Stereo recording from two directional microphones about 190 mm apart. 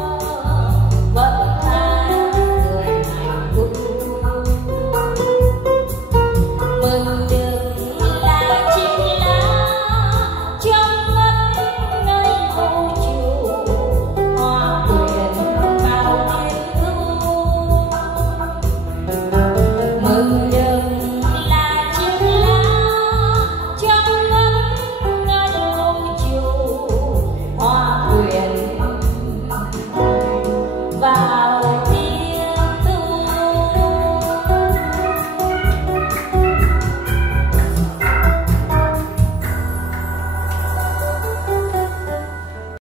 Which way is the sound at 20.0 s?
30° right (ahead or behind).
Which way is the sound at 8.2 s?
30° right (ahead or behind).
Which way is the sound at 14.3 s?
30° right (ahead or behind).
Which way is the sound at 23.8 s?
30° right (ahead or behind).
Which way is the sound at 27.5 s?
30° right (ahead or behind).